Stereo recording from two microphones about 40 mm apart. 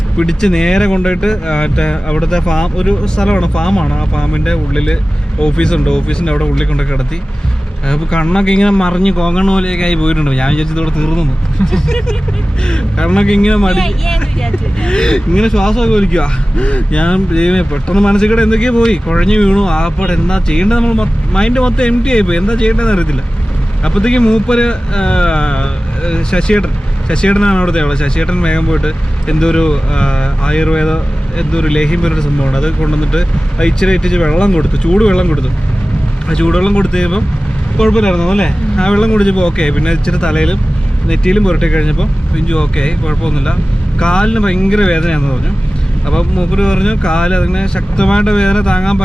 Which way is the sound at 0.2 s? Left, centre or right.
Centre.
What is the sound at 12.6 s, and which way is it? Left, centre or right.
Speech, left.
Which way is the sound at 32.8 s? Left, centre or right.
Left.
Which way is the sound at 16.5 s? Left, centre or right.
Left.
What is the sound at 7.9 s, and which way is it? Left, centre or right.
Speech, centre.